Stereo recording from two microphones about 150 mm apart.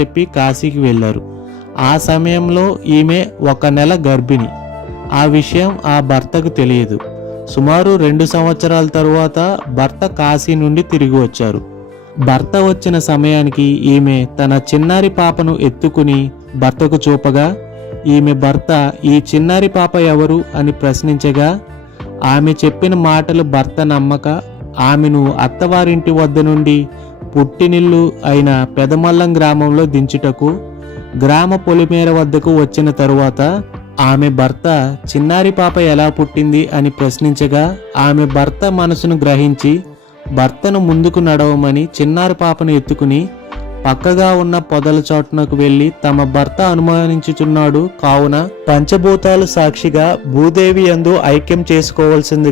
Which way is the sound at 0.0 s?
55° left (ahead or behind).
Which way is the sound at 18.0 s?
50° left (ahead or behind).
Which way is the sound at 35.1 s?
45° left (ahead or behind).